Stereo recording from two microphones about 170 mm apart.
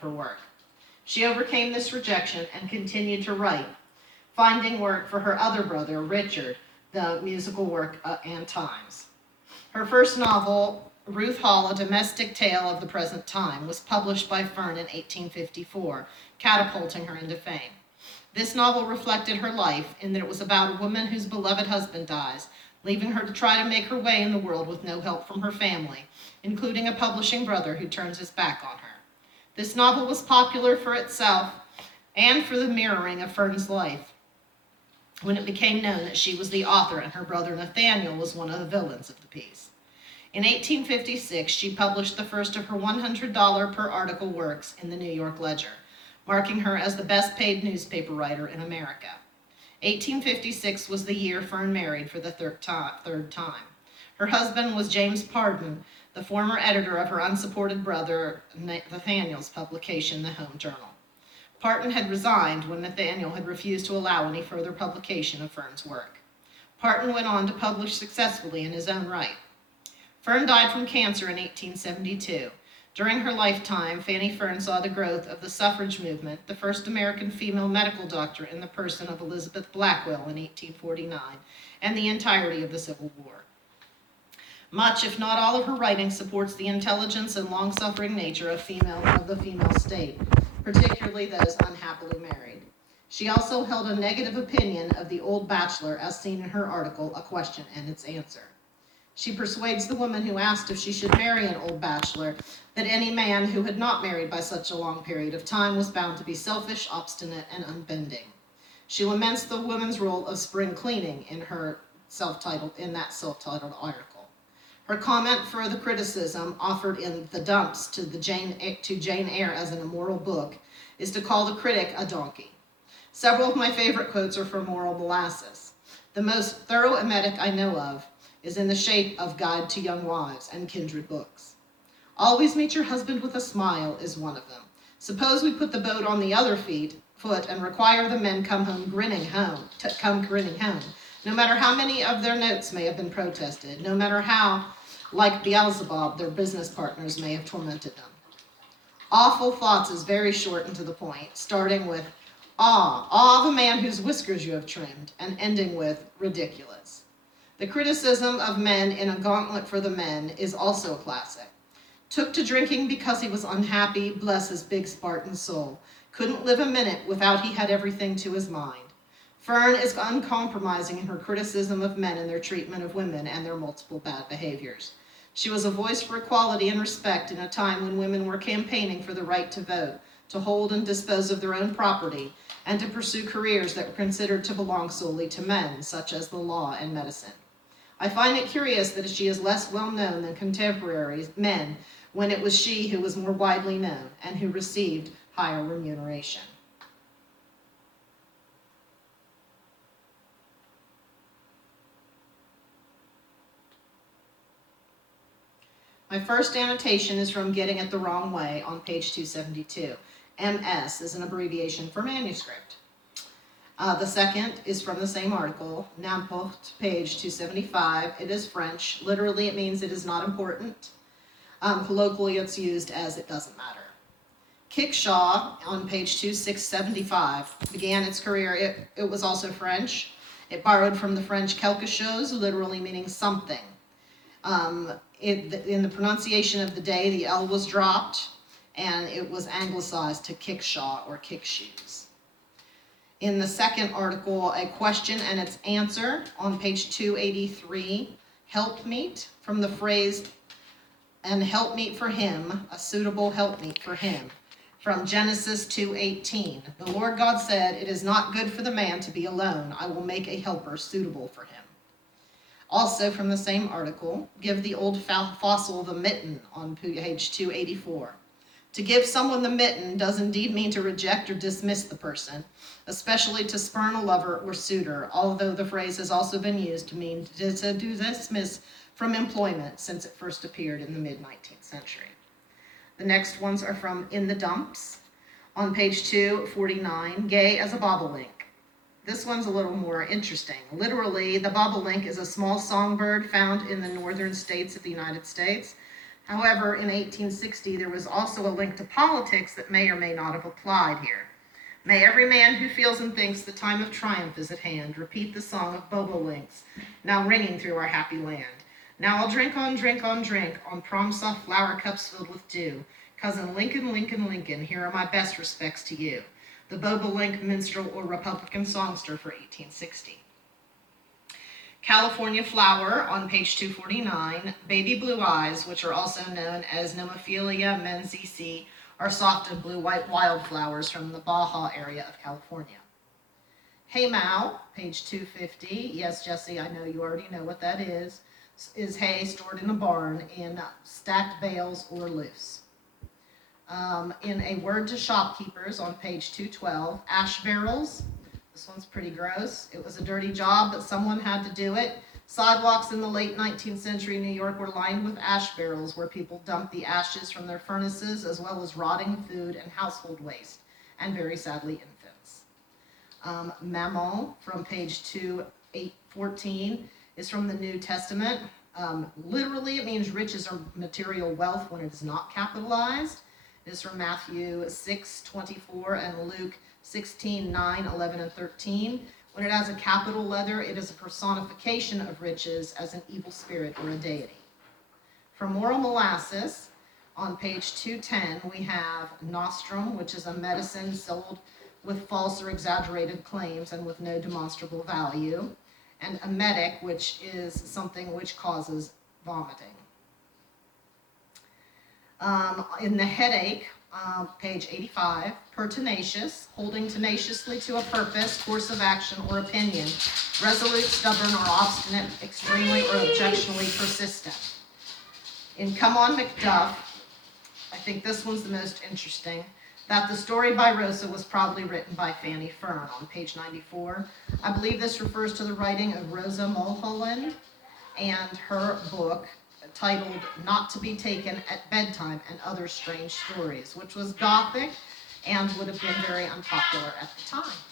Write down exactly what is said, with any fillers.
for work. She overcame this rejection and continued to write, finding work for her other brother, Richard, the musical work uh, and Times. Her first novel, Ruth Hall, A Domestic Tale of the Present Time, was published by Fern in eighteen fifty-four, catapulting her into fame. This novel reflected her life in that it was about a woman whose beloved husband dies, leaving her to try to make her way in the world with no help from her family, including a publishing brother who turns his back on her. This novel was popular for itself and for the mirroring of Fern's life, when it became known that she was the author and her brother Nathaniel was one of the villains of the piece. In eighteen fifty-six, she published the first of her one hundred dollars per article works in the New York Ledger, marking her as the best-paid newspaper writer in America. eighteen fifty-six was the year Fern married for the third time. Her husband was James Pardon, the former editor of her unsupported brother Nathaniel's publication, The Home Journal. Parton had resigned when Nathaniel had refused to allow any further publication of Fern's work. Parton went on to publish successfully in his own right. Fern died from cancer in eighteen seventy-two. During her lifetime, Fanny Fern saw the growth of the suffrage movement, the first American female medical doctor in the person of Elizabeth Blackwell in eighteen forty-nine, and the entirety of the Civil War. Much, if not all, of her writing supports the intelligence and long-suffering nature of, female, of the female state, particularly those unhappily married. She also held a negative opinion of the old bachelor, as seen in her article, A Question and Its Answer. She persuades the woman who asked if she should marry an old bachelor that any man who had not married by such a long period of time was bound to be selfish, obstinate, and unbending. She laments the woman's role of spring cleaning in her self-titled, in that self-titled article. Her comment for the criticism offered in The Dumps to, the Jane, to Jane Eyre as an immoral book is to call the critic a donkey. Several of my favorite quotes are from Moral Molasses. The most thorough emetic I know of is in the shape of Guide to Young Wives and Kindred Books. Always meet your husband with a smile is one of them. Suppose we put the boat on the other feet, foot and require the men come home grinning home, to come grinning home, no matter how many of their notes may have been protested, no matter how, like Beelzebub, their business partners may have tormented them. Awful Thoughts is very short and to the point, starting with, ah, ah, the man whose whiskers you have trimmed, and ending with, ridiculous. The criticism of men in A Gauntlet for the Men is also a classic. Took to drinking because he was unhappy, bless his big Spartan soul. Couldn't live a minute without he had everything to his mind. Fern is uncompromising in her criticism of men and their treatment of women and their multiple bad behaviors. She was a voice for equality and respect in a time when women were campaigning for the right to vote, to hold and dispose of their own property, and to pursue careers that were considered to belong solely to men, such as the law and medicine. I find it curious that she is less well known than contemporary men when it was she who was more widely known and who received higher remuneration. My first annotation is from Getting It the Wrong Way on page two seventy-two. M S is an abbreviation for manuscript. Uh, the second is from the same article, N'importe, page two seventy-five. It is French. Literally, it means it is not important. Um, colloquially, it's used as it doesn't matter. Kickshaw, on page two six seventy-five, began its career. It, it was also French. It borrowed from the French quelque chose, literally meaning something. Um, in, the, in the pronunciation of the day, the L was dropped, and it was anglicized to kickshaw or kick shoes. In the second article, a question and its answer on page two eighty-three, helpmeet, from the phrase, and helpmeet for him, a suitable helpmeet for him, from Genesis two eighteen. The Lord God said, it is not good for the man to be alone. I will make a helper suitable for him. Also from the same article, give the old fossil the mitten on page two eighty-four. To give someone the mitten does indeed mean to reject or dismiss the person, especially to spurn a lover or suitor, although the phrase has also been used to mean to dismiss from employment since it first appeared in the mid-nineteenth century. The next ones are from In the Dumps on page two forty-nine, gay as a bobolink. This one's a little more interesting. Literally, the bobolink is a small songbird found in the northern states of the United States. However, in eighteen sixty, there was also a link to politics that may or may not have applied here. May every man who feels and thinks the time of triumph is at hand repeat the song of bobolinks, now ringing through our happy land. Now I'll drink on, drink on, drink, on prom-soft flower cups filled with dew. Cousin Lincoln, Lincoln, Lincoln, here are my best respects to you. The bobolink, minstrel, or Republican songster for eighteen sixty. California flower on page two forty-nine, baby blue eyes, which are also known as Nomophilia menziesii, are soft and blue-white wildflowers from the Baja area of California. Hey Mao, page two fifty, yes Jesse, I know you already know what that is, is hay stored in a barn in stacked bales or loose. Um, in a word to shopkeepers on page two twelve, ash barrels. This one's pretty gross. It was a dirty job, but someone had to do it. Sidewalks in the late nineteenth century New York were lined with ash barrels where people dumped the ashes from their furnaces as well as rotting food and household waste, and very sadly infants. Um, mammon from page two fourteen is from the New Testament. Um, literally, it means riches or material wealth when it is not capitalized. It is from Matthew six twenty-four and Luke sixteen nine, eleven, and thirteen. When it has a capital letter, it is a personification of riches as an evil spirit or a deity. From Moral Molasses, on page two ten, we have nostrum, which is a medicine sold with false or exaggerated claims and with no demonstrable value, and emetic, which is something which causes vomiting. Um, in the headache, uh, page eighty-five, pertinacious, holding tenaciously to a purpose, course of action, or opinion, resolute, stubborn, or obstinate, extremely or objectionably persistent. In Come On Macduff, I think this one's the most interesting, that the story by Rosa was probably written by Fanny Fern on page ninety-four. I believe this refers to the writing of Rosa Mulholland and her book titled Not to be Taken at Bedtime and Other Strange Stories, which was Gothic and would have been very unpopular at the time.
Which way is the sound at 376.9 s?
10° left (ahead or behind).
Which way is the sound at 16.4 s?
5° right (ahead or behind).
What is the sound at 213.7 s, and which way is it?
Speech, centre (ahead or behind).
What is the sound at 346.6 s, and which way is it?
Speech, 15° left (ahead or behind).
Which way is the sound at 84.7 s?
Centre (ahead or behind).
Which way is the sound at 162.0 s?
Centre (ahead or behind).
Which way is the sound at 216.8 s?
Centre (ahead or behind).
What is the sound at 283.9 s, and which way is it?
Speech, 20° left (ahead or behind).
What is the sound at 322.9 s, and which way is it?
Speech, 10° left (ahead or behind).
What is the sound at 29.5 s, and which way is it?
A woman's voice, 5° right (ahead or behind).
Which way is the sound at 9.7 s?
5° left (ahead or behind).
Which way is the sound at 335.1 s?
15° left (ahead or behind).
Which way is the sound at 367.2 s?
20° left (ahead or behind).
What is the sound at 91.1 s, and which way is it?
A woman's voice, centre (ahead or behind).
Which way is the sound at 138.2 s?
Centre (ahead or behind).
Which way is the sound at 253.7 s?
5° left (ahead or behind).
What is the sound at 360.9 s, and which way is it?
Speech, 10° left (ahead or behind).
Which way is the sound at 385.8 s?
10° left (ahead or behind).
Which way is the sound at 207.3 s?
Centre (ahead or behind).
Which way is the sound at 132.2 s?
Centre (ahead or behind).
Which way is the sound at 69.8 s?
Centre (ahead or behind).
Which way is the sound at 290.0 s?
20° left (ahead or behind).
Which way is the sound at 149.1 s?
Centre (ahead or behind).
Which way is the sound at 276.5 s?
Centre (ahead or behind).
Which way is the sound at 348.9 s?
20° left (ahead or behind).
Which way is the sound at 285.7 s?
20° left (ahead or behind).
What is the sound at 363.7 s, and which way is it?
Speech, 10° left (ahead or behind).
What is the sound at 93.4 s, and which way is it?
A woman's voice, 5° left (ahead or behind).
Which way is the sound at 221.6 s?
Centre (ahead or behind).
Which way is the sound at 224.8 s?
Centre (ahead or behind).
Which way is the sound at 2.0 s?
10° left (ahead or behind).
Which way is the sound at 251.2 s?
Centre (ahead or behind).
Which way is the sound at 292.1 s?
Centre (ahead or behind).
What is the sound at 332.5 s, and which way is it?
A woman's voice, 20° left (ahead or behind).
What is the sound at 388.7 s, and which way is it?
Speech, 10° left (ahead or behind).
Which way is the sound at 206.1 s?
Centre (ahead or behind).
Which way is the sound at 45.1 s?
Centre (ahead or behind).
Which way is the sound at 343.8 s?
15° left (ahead or behind).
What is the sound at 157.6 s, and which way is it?
Speech, centre (ahead or behind).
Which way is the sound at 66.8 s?
5° right (ahead or behind).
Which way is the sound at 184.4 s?
Centre (ahead or behind).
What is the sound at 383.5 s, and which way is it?
Speech, 15° left (ahead or behind).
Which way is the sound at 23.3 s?
5° right (ahead or behind).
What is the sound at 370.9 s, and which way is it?
Speech, 15° left (ahead or behind).